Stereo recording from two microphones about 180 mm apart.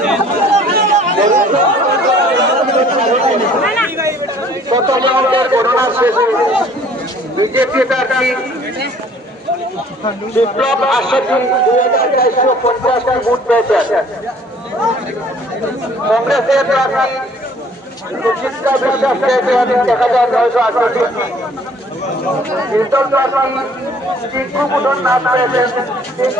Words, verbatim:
প্রথম রাউন্ডের গণনা শেষে বিজেপি প্রার্থী বিপ্লব আশাদ্দিন দুই হাজার চারশো পঞ্চাশটি ভোট পেয়েছেন। কংগ্রেসের প্রার্থী সুচিত্রা বিশ্বাস পেয়েছেন এক হাজার নয়শো আটষট্টি। নির্দল প্রার্থী টিঙ্কু বুধন নাথ পেয়েছেন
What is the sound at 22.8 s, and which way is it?
Speech, 15° right (ahead or behind).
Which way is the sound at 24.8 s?
15° right (ahead or behind).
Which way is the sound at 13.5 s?
5° left (ahead or behind).